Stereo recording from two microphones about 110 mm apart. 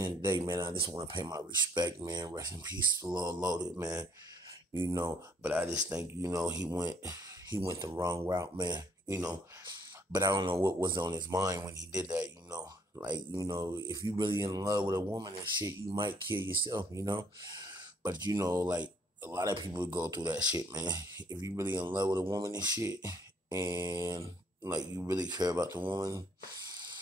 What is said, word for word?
And today, man, I just want to pay my respect, man. Rest in peace to Lil Loaded, man. You know, but I just think, you know, he went he went the wrong route, man. You know, but I don't know what was on his mind when he did that, you know. Like, you know, if you really in love with a woman and shit, you might kill yourself, you know. But, you know, like, a lot of people go through that shit, man. If you really in love with a woman and shit, and, like, you really care about the woman,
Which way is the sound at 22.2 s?
30° right (ahead or behind).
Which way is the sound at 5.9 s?
25° right (ahead or behind).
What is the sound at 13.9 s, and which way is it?
Speech, 40° right (ahead or behind).